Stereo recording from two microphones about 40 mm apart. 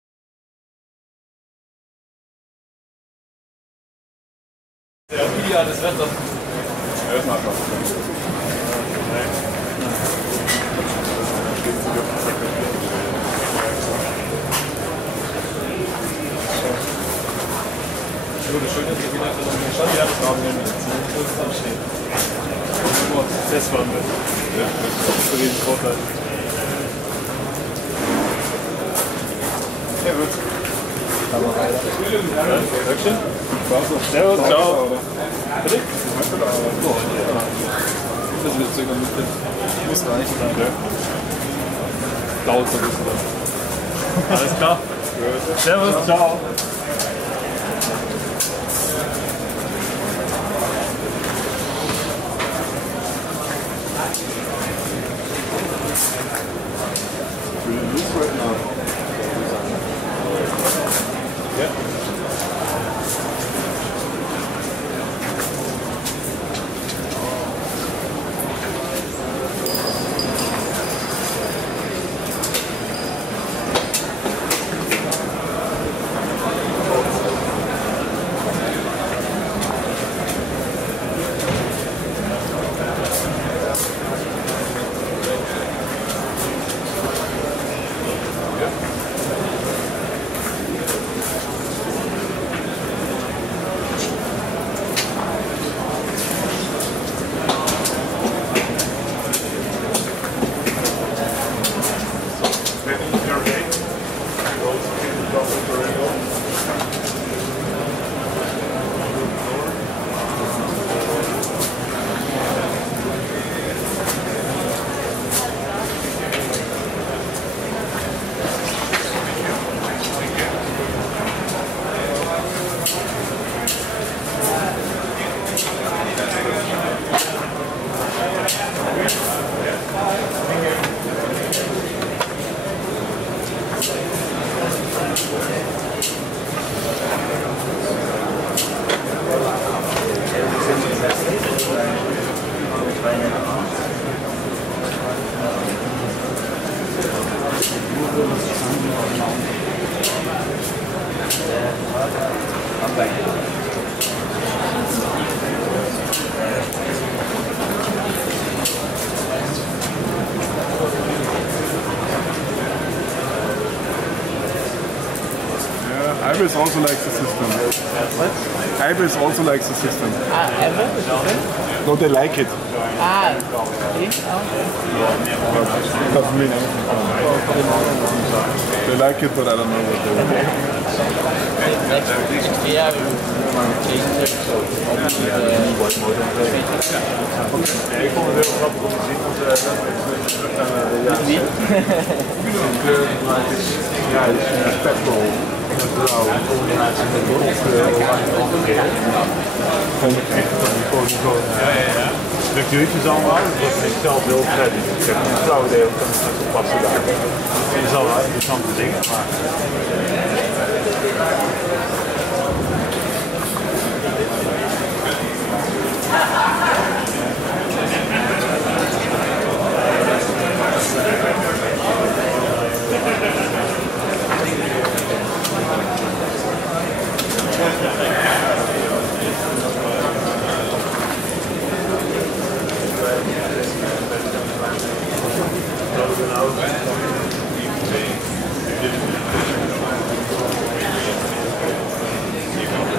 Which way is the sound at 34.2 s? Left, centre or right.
Left.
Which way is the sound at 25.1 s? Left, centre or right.
Centre.